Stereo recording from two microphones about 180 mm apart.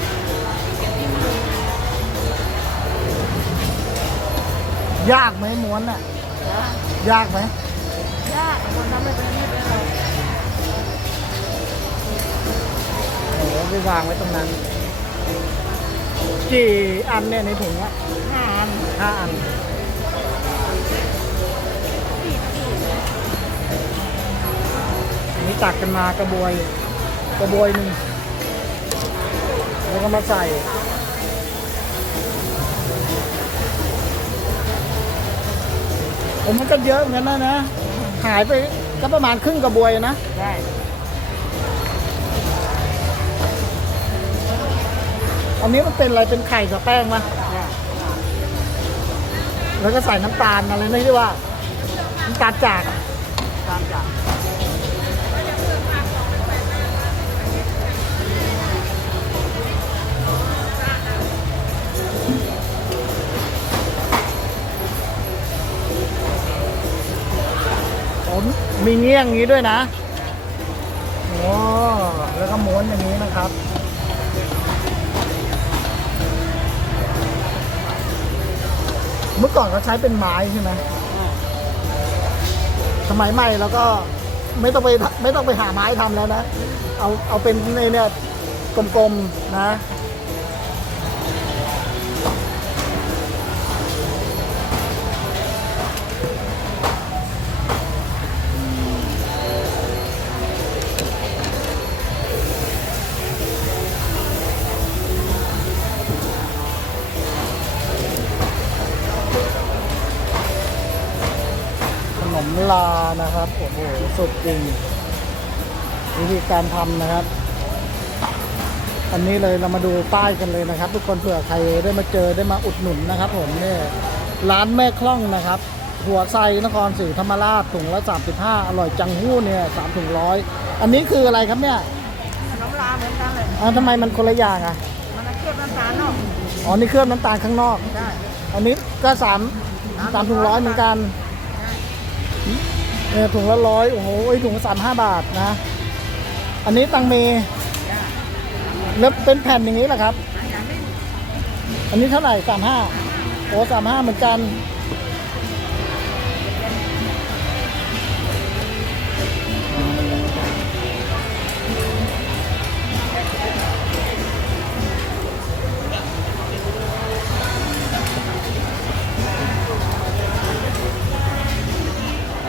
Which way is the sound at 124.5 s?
20° right (ahead or behind).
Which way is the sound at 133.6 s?
20° right (ahead or behind).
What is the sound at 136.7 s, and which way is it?
Speech, 10° right (ahead or behind).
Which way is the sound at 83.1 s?
15° right (ahead or behind).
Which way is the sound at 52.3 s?
10° right (ahead or behind).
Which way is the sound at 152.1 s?
25° right (ahead or behind).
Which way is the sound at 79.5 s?
15° right (ahead or behind).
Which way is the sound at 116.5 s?
15° right (ahead or behind).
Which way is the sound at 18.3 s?
45° right (ahead or behind).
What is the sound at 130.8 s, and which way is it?
Speech, 25° right (ahead or behind).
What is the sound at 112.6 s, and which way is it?
Speech, 15° right (ahead or behind).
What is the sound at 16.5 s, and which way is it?
Speech, 10° right (ahead or behind).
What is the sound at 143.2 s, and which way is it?
Speech, 15° right (ahead or behind).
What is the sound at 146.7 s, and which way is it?
Speech, 20° right (ahead or behind).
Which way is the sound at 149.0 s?
20° right (ahead or behind).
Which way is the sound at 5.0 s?
15° right (ahead or behind).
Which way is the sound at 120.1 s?
20° right (ahead or behind).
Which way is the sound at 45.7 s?
15° right (ahead or behind).